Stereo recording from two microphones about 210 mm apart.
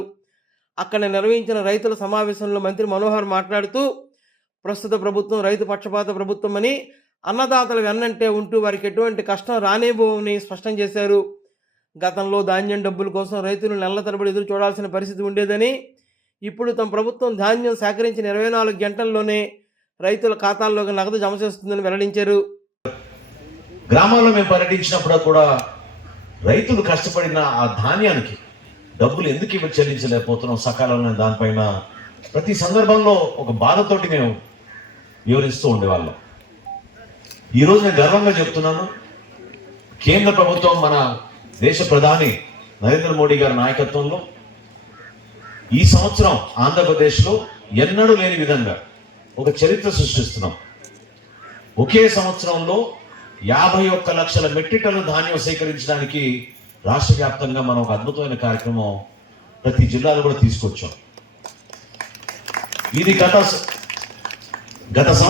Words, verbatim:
అక్కడ నిర్వహించిన రైతుల సమావేశంలో మంత్రి మనోహర్ మాట్లాడుతూ ప్రస్తుత ప్రభుత్వం రైతు పక్షపాత ప్రభుత్వం అని, అన్నదాతలు వెన్నంటే ఉంటూ వారికి ఎటువంటి కష్టం రానేబోని స్పష్టం చేశారు. గతంలో ధాన్యం డబ్బుల కోసం రైతులు నెలల తరబడి ఎదురు చూడాల్సిన పరిస్థితి ఉండేదని, ఇప్పుడు తమ ప్రభుత్వం ధాన్యం సేకరించిన ఇరవై నాలుగు గంటల్లోనే రైతుల ఖాతాల్లోకి నగదు జమ చేస్తుందని వెల్లడించారు. గ్రామాల్లో మేము పర్యటించినప్పుడు కూడా రైతులు కష్టపడిన ఆ ధాన్యానికి డబ్బులు ఎందుకు ఇవి చెల్లించలేకపోతున్నాం సకాలంలో దానిపైన ప్రతి సందర్భంలో ఒక బాధతోటి మేము వివరిస్తూ ఉండేవాళ్ళం. ఈరోజు నేను గర్వంగా చెప్తున్నాను, కేంద్ర ప్రభుత్వం మన దేశ ప్రధాని నరేంద్ర మోడీ గారి నాయకత్వంలో ఈ సంవత్సరం ఆంధ్రప్రదేశ్లో ఎన్నడూ లేని విధంగా ఒక చరిత్ర సృష్టిస్తున్నాం. ఒకే సంవత్సరంలో యాభై ఒక్క లక్షల మెట్రిక్ టన్నుల ధాన్యం సేకరించడానికి రాష్ట్ర వ్యాప్తంగా మనం ఒక అద్భుతమైన కార్యక్రమం ప్రతి జిల్లాలో కూడా తీసుకొచ్చాం. ఇది గత గత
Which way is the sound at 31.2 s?
20° left (ahead or behind).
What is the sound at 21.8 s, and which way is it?
Speech, 5° left (ahead or behind).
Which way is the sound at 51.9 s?
20° left (ahead or behind).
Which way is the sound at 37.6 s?
25° left (ahead or behind).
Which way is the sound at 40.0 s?
25° left (ahead or behind).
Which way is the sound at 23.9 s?
20° left (ahead or behind).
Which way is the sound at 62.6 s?
25° left (ahead or behind).